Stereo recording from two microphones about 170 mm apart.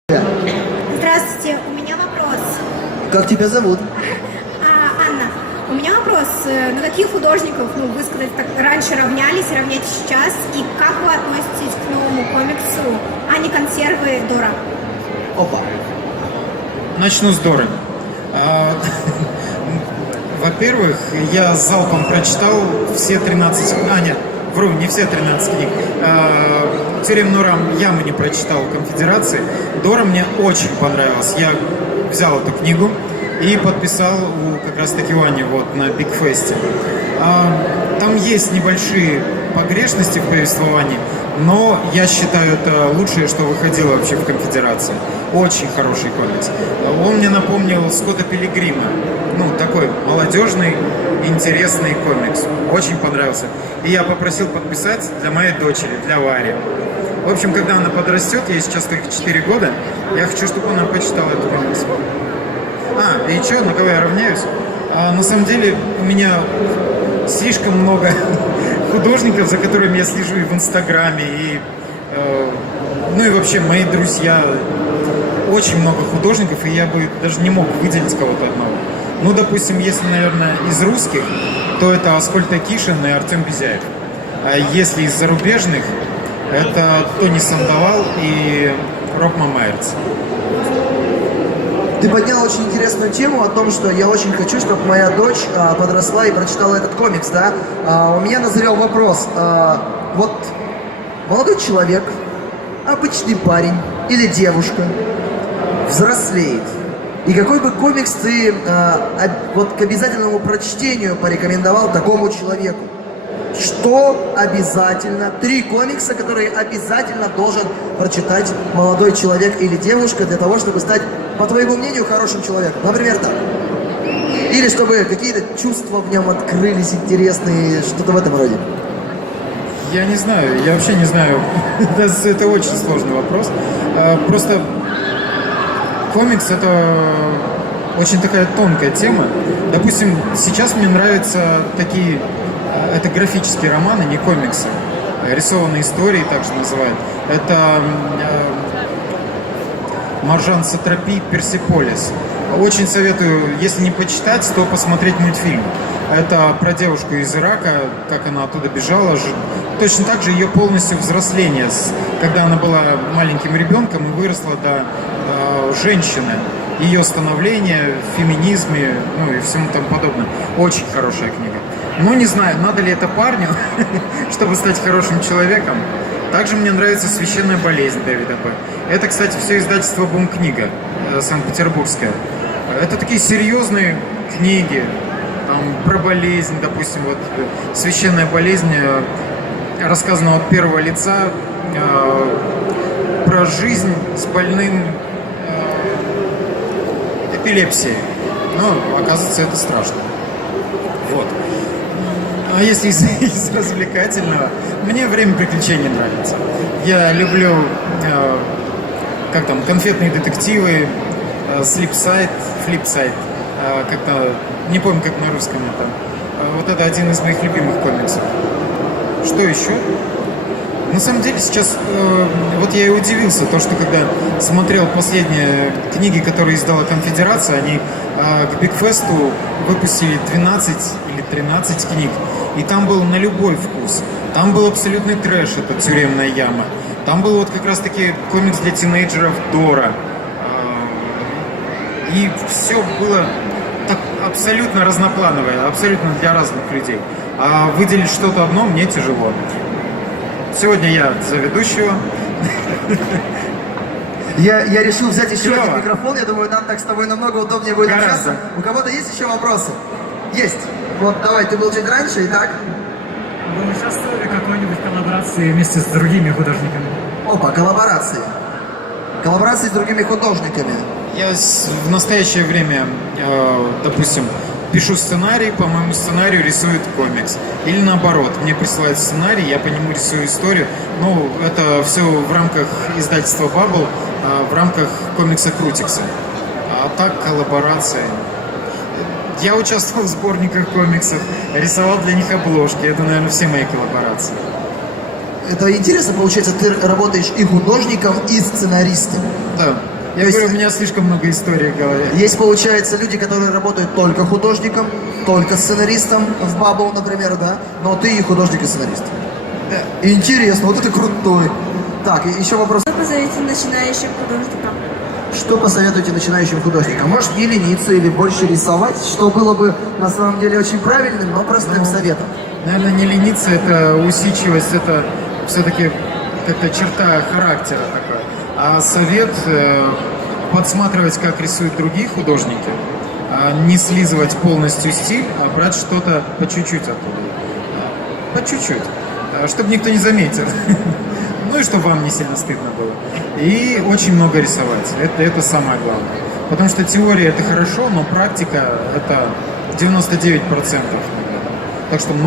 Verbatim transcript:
Здравствуйте, у меня вопрос. Как тебя зовут? А, Анна. У меня вопрос. На каких художников, ну, вы сказали, так, раньше равнялись, равняетесь сейчас? И как вы относитесь к новому комиксу «Ани консервы» Дора? Опа. Начну с Доры. Во-первых, я залпом прочитал все тринадцать... А, нет, вру, не все тринадцать книг. «Тюремную яму» не прочитал, «Конфедерации». Дора мне очень понравилась. Я взял эту книгу и подписал у, как раз таки у Ани вот, на Бигфесте. Там есть небольшие погрешности в повествовании, но я считаю, это лучшее, что выходило вообще в «Конфедерации». Очень хороший комикс. Он мне напомнил Скотта Пилигрима. Ну, такой молодежный, интересный комикс. Очень понравился. И я попросил подписать для моей дочери, для Вари. В общем, когда она подрастет, ей сейчас только четыре года, я хочу, чтобы она почитала этот комикс. А, и что, на кого я равняюсь? А, на самом деле, у меня слишком много художников, за которыми я слежу и в Инстаграме, и, э, ну и вообще мои друзья. Очень много художников, и я бы даже не мог выделить кого-то одного. Ну, допустим, если, наверное, из русских, то это Аскольд Акишин и Артем Безяев. А если из зарубежных, это Тони Сандовал и Роб Мамаерц. Ты поднял очень интересную тему о том, что я очень хочу, чтобы моя дочь а, подросла и прочитала этот комикс, да? А, у меня назрел вопрос. А, вот молодой человек, обычный парень или девушка взрослеет. И какой бы комикс ты а, вот к обязательному прочтению порекомендовал такому человеку? Что обязательно? Три комикса, которые обязательно должен прочитать молодой человек или девушка для того, чтобы стать, по твоему мнению, хорошим человеком. Например, так. Или чтобы какие-то чувства в нем открылись интересные, что-то в этом роде. Я не знаю, я вообще не знаю. Это очень сложный вопрос. Просто комикс — это очень такая тонкая тема. Допустим, сейчас мне нравятся такие... Это графические романы, не комиксы. Рисованные истории также называют. Это э, Маржан Сатрапи «Персеполис». Очень советую, если не почитать, то посмотреть мультфильм. Это про девушку из Ирака, как она оттуда бежала. Точно так же ее полностью взросление, когда она была маленьким ребенком и выросла до э, женщины. Ее становление в феминизме, ну и всему тому подобное. Очень хорошая книга. Ну, не знаю, надо ли это парню, чтобы стать хорошим человеком. Также мне нравится «Священная болезнь» Дэвида Б. Это, кстати, все издательство «Бум-книга», Санкт-Петербургское. Это такие серьезные книги, там, про болезнь, допустим, вот священная болезнь, рассказана от первого лица, э, про жизнь с больным э, эпилепсией. Но, оказывается, это страшно. Вот. А если из, из развлекательного, мне «Время приключений» нравится. Я люблю, э, как там, конфетные детективы, э, слипсайд, флипсайд, э, как-то, не помню, как на русском это. Э, вот это один из моих любимых комиксов. Что еще? На самом деле сейчас, э, вот я и удивился, то, что когда смотрел последние книги, которые издала Конфедерация, они э, к Бигфесту выпустили двенадцать или тринадцать книг, и там был на любой вкус. Там был абсолютный трэш, это «Тюремная яма». Там был вот как раз-таки комикс для тинейджеров «Дора». Э, и все было так абсолютно разноплановое, абсолютно для разных людей. А выделить что-то одно мне тяжело. Сегодня я за ведущего. Я, я решил взять еще Клево. один микрофон. Я думаю, нам так с тобой намного удобнее будет общаться. У кого-то есть еще вопросы? Есть. Вот, давай, ты был чуть раньше, итак. Вы участвовали в какой-нибудь коллаборации вместе с другими художниками? Опа, коллаборации. Коллаборации с другими художниками. Я в настоящее время, э, допустим, пишу сценарий, по моему сценарию рисует комикс. Или наоборот, мне присылают сценарий, я по нему рисую историю. Ну, это все в рамках издательства Bubble, в рамках комикса Крутикса. А так, коллаборации. Я участвовал в сборниках комиксов, рисовал для них обложки. Это, наверное, все мои коллаборации. Это интересно, получается, ты работаешь и художником, и сценаристом. Да. Я есть, говорю, у меня слишком много историй в голове. Есть, получается, люди, которые работают только художником, только сценаристом, в Bubble, например, да? Но ты и художник, и сценарист. Да. Интересно, вот это крутой. Так, еще вопрос. Что посоветуете начинающим художникам? Что посоветуете начинающим художникам? Может, не лениться или больше рисовать, что было бы на самом деле очень правильным, но простым ну, советом? Наверное, не лениться, это усидчивость, это все-таки как-то черта характера такая. А совет э, подсматривать, как рисуют другие художники, а не слизывать полностью стиль, а брать что-то по чуть-чуть оттуда. По чуть-чуть. Чтобы никто не заметил. Ну и чтобы вам не сильно стыдно было. И очень много рисовать. Это, это самое главное. Потому что теория это хорошо, но практика это девяносто девять процентов. Так что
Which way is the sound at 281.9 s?
55° right (ahead or behind).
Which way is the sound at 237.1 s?
50° right (ahead or behind).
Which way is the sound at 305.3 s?
55° right (ahead or behind).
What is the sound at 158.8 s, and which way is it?
Speech, 55° right (ahead or behind).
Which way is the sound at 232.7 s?
55° right (ahead or behind).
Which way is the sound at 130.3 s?
55° right (ahead or behind).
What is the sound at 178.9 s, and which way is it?
A man's voice, 55° right (ahead or behind).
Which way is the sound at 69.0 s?
55° right (ahead or behind).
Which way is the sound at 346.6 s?
55° right (ahead or behind).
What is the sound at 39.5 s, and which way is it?
A man's voice, 55° right (ahead or behind).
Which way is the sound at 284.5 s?
55° right (ahead or behind).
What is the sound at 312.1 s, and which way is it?
A woman's voice, 55° right (ahead or behind).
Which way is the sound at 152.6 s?
55° right (ahead or behind).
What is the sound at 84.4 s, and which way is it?
A man's voice, 55° right (ahead or behind).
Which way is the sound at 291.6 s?
55° right (ahead or behind).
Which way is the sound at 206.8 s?
50° right (ahead or behind).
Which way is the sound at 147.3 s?
55° right (ahead or behind).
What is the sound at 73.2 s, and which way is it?
Speech, 55° right (ahead or behind).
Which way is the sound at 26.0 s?
55° right (ahead or behind).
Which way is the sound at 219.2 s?
55° right (ahead or behind).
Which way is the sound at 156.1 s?
55° right (ahead or behind).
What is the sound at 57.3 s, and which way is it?
A man's voice, 55° right (ahead or behind).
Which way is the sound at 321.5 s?
55° right (ahead or behind).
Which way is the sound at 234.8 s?
55° right (ahead or behind).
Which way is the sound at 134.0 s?
55° right (ahead or behind).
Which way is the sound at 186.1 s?
55° right (ahead or behind).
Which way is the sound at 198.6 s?
50° right (ahead or behind).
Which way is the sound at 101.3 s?
55° right (ahead or behind).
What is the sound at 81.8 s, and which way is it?
Speech, 55° right (ahead or behind).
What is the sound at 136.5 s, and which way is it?
A man's voice, 55° right (ahead or behind).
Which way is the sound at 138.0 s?
55° right (ahead or behind).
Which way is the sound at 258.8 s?
50° right (ahead or behind).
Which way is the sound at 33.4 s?
50° right (ahead or behind).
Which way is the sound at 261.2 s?
60° right (ahead or behind).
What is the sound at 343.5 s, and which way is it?
Speech, 55° right (ahead or behind).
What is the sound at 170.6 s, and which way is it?
A man's voice, 55° right (ahead or behind).